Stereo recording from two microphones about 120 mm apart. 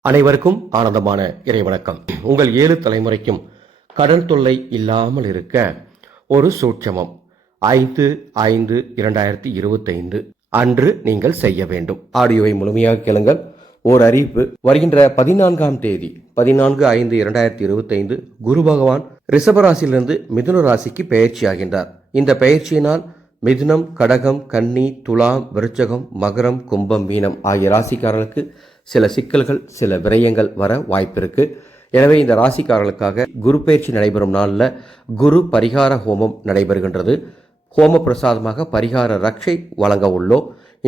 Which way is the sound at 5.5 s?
20° right (ahead or behind).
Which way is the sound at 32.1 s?
10° left (ahead or behind).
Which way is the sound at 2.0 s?
25° right (ahead or behind).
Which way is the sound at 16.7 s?
5° right (ahead or behind).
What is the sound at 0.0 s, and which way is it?
Speech, 20° right (ahead or behind).